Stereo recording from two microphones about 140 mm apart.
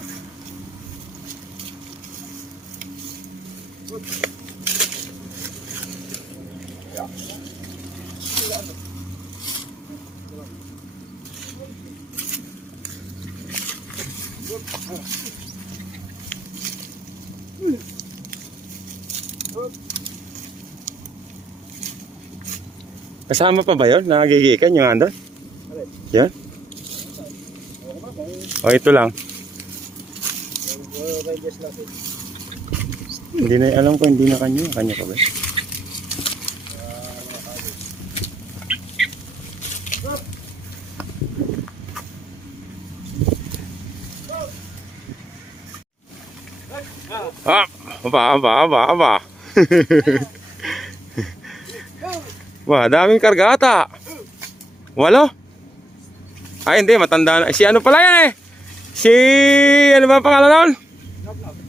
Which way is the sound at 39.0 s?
Centre (ahead or behind).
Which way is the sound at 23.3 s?
40° right (ahead or behind).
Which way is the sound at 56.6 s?
Centre (ahead or behind).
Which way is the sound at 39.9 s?
65° left (ahead or behind).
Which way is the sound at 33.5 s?
35° right (ahead or behind).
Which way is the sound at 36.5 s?
45° left (ahead or behind).